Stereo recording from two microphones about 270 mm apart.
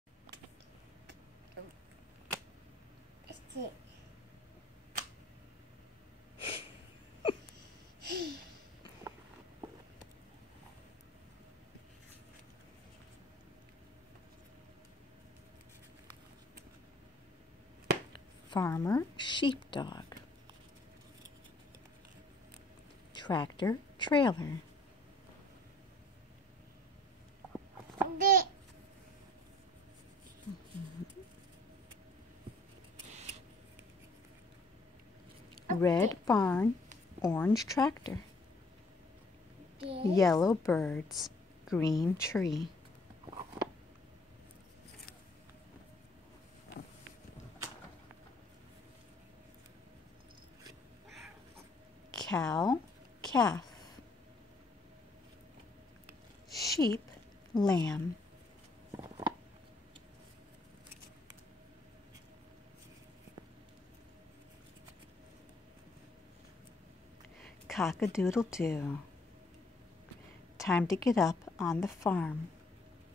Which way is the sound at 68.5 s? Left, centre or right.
Centre.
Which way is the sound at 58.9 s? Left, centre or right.
Centre.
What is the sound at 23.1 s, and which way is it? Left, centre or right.
Speech, centre.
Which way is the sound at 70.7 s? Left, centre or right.
Centre.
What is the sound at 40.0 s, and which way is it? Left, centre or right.
A woman's voice, centre.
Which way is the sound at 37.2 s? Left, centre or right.
Centre.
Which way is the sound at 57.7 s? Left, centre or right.
Centre.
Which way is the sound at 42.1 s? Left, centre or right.
Centre.